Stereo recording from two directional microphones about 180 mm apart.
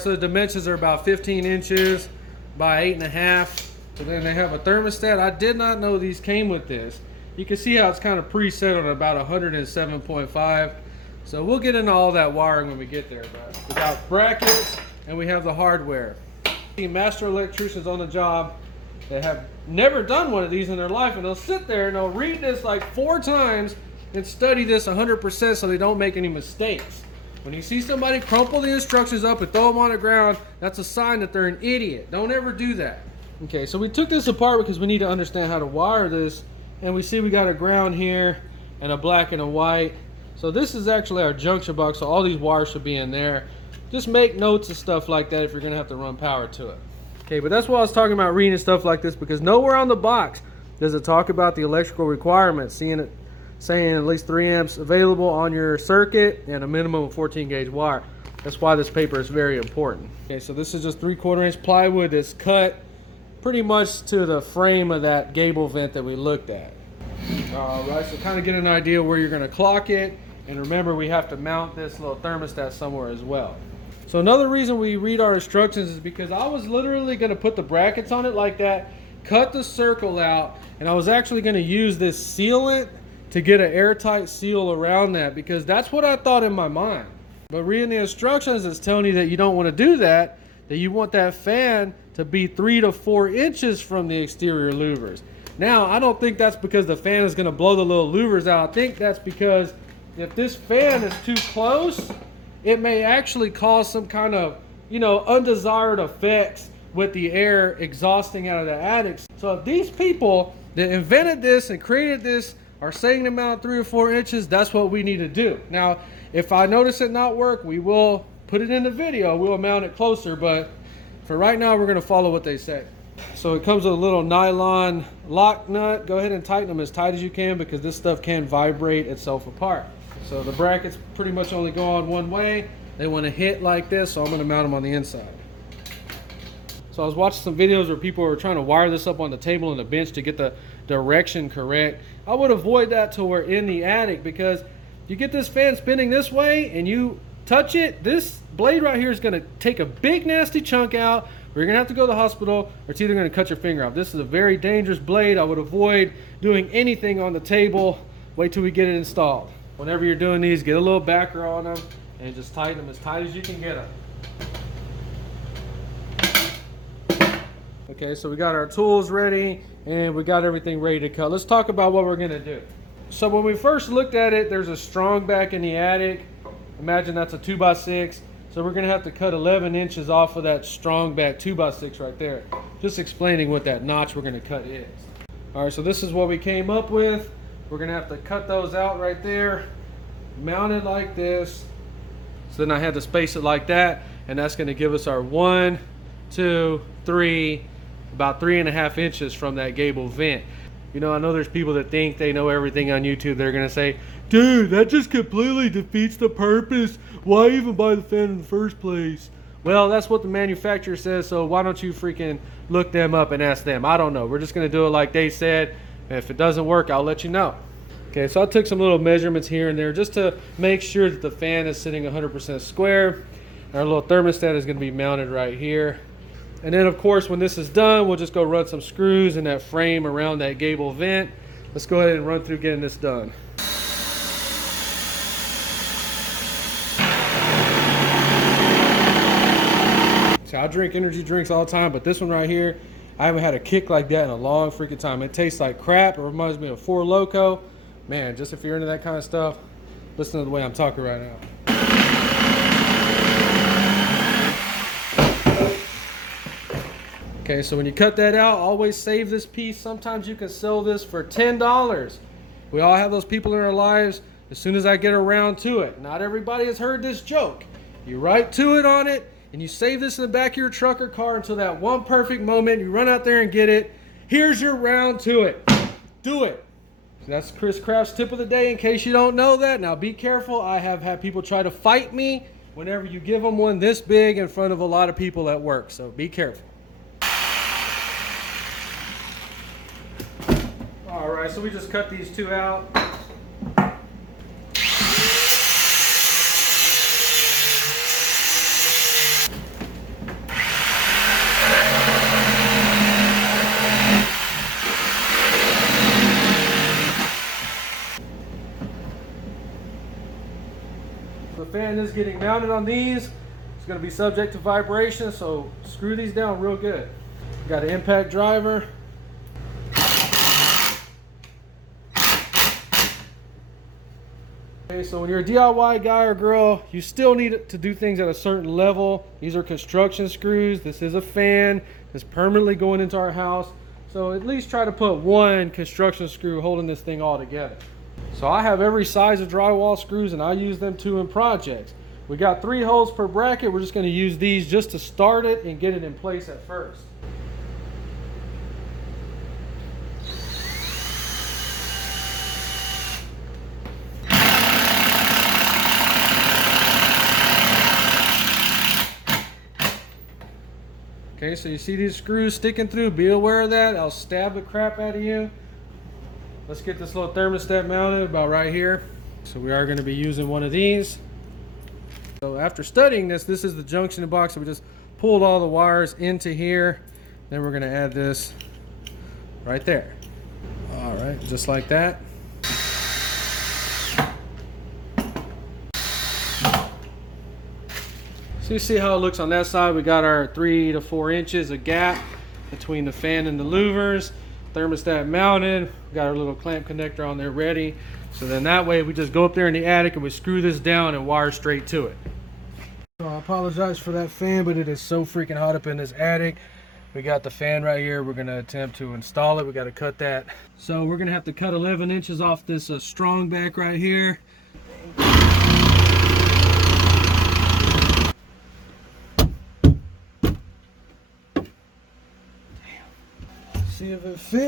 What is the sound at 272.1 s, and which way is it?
Speech, 55° left (ahead or behind).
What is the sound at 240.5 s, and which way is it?
A man's voice, 45° left (ahead or behind).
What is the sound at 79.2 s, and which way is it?
Speech, 60° left (ahead or behind).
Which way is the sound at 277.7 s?
35° left (ahead or behind).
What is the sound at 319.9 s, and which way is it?
Sewing machine, 15° left (ahead or behind).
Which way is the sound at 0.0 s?
60° left (ahead or behind).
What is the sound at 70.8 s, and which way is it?
Speech, 35° left (ahead or behind).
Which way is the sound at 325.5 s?
35° right (ahead or behind).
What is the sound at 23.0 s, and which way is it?
Speech, 55° left (ahead or behind).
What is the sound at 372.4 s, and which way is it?
Speech, 50° left (ahead or behind).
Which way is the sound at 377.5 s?
60° left (ahead or behind).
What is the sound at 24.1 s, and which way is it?
Speech, 55° left (ahead or behind).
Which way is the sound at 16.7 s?
45° left (ahead or behind).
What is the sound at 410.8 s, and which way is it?
Speech, 60° left (ahead or behind).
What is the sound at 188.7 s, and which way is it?
Speech, 25° left (ahead or behind).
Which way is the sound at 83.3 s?
50° left (ahead or behind).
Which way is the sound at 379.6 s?
50° left (ahead or behind).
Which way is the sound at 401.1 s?
10° right (ahead or behind).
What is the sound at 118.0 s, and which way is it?
Speech, 55° left (ahead or behind).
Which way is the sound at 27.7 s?
50° left (ahead or behind).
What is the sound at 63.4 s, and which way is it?
Speech, 30° left (ahead or behind).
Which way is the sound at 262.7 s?
60° left (ahead or behind).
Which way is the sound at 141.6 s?
40° right (ahead or behind).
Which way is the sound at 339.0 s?
45° right (ahead or behind).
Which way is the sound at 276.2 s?
40° left (ahead or behind).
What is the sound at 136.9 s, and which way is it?
A man's voice, 30° right (ahead or behind).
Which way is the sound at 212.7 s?
5° right (ahead or behind).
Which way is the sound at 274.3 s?
45° left (ahead or behind).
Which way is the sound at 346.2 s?
20° right (ahead or behind).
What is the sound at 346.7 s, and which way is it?
Speech, 5° right (ahead or behind).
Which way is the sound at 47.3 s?
10° left (ahead or behind).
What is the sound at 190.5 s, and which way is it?
Speech, 35° left (ahead or behind).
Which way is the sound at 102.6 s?
45° left (ahead or behind).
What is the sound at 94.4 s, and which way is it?
Speech, 35° left (ahead or behind).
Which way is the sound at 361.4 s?
60° left (ahead or behind).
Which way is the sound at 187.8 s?
20° left (ahead or behind).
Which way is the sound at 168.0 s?
25° left (ahead or behind).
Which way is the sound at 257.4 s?
55° left (ahead or behind).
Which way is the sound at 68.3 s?
45° left (ahead or behind).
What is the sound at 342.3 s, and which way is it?
Speech, 20° right (ahead or behind).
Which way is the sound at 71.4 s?
15° left (ahead or behind).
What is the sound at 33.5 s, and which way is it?
Speech, 30° left (ahead or behind).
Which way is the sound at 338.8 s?
30° right (ahead or behind).